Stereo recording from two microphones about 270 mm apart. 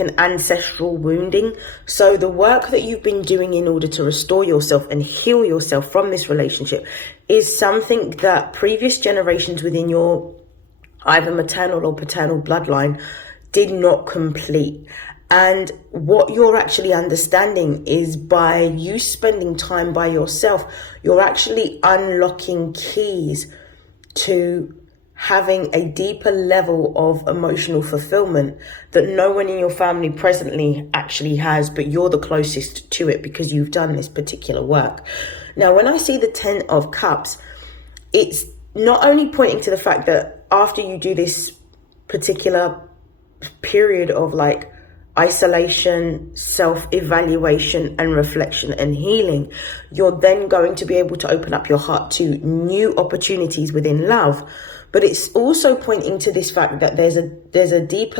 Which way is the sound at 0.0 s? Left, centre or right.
Centre.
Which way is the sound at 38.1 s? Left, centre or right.
Centre.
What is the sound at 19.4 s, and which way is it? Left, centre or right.
A woman's voice, centre.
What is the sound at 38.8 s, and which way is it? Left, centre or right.
Speech, centre.